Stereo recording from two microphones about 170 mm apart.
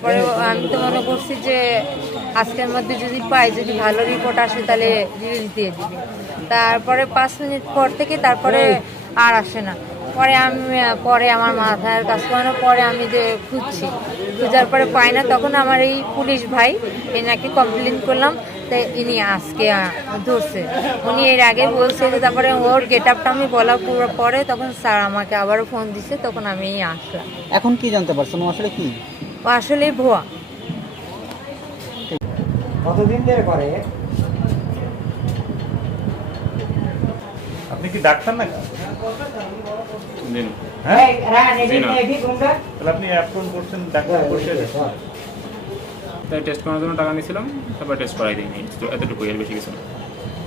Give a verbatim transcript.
পরে আমি তো মনে করছি যে আজকের মধ্যে যদি পাই, যদি ভালো রিপোর্ট আসে তাহলে রিলিজ দিয়ে দিবে। তারপরে পাঁচ মিনিট পর থেকে তারপরে আর আসে না। পরে আমি পরে আমার মাথার কাজ করানোর পরে আমি যে খুঁজছি, খোঁজার পরে পাই না। তখন আমার এই পুলিশ ভাই এনাকে কমপ্লেন করলাম, তাই ইনি আজকে ধরছে। উনি এর আগে বলছে, তারপরে ওর গেট আপটা আমি বলার পরে তখন স্যার আমাকে আবারও ফোন দিচ্ছে, তখন আমি আসলাম। এখন কি জানতে পারছেন আসলে কি? ও আসলে ভুয়া। কতদিন ধরে করে? আপনি কি ডাক্তার নাকি? হ্যাঁ, তাহলে আপনি অ্যাপ্রুভ করছেন ডাক্তার বসে? তাই টেস্ট করার জন্য টাকা নিয়েছিলাম, তারপর টেস্ট করাই দিইনি, এতটুকু, এর বেশি কিছু না।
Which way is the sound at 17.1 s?
15° right (ahead or behind).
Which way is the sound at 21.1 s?
15° right (ahead or behind).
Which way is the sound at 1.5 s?
15° right (ahead or behind).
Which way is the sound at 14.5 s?
15° right (ahead or behind).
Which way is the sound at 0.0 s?
10° right (ahead or behind).